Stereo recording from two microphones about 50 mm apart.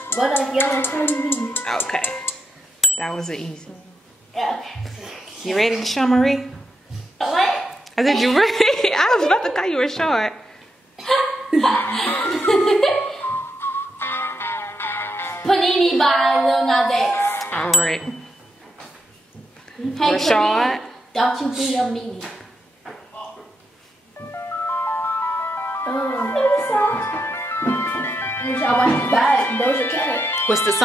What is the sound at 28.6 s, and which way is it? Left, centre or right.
Music, left.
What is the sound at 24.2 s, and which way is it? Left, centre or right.
Music, left.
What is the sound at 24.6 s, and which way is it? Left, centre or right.
Music, left.